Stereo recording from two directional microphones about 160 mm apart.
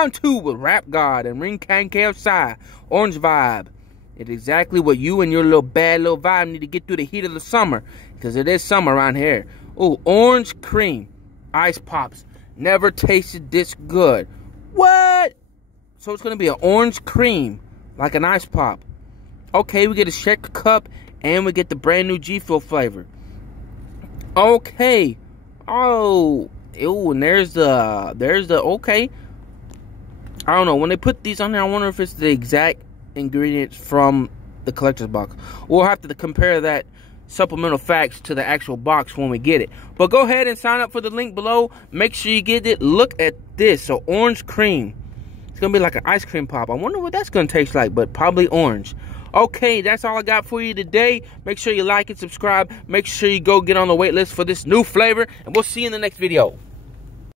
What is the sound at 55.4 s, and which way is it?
Speech, 5° right (ahead or behind).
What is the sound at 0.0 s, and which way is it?
Speech, 25° left (ahead or behind).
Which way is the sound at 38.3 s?
5° left (ahead or behind).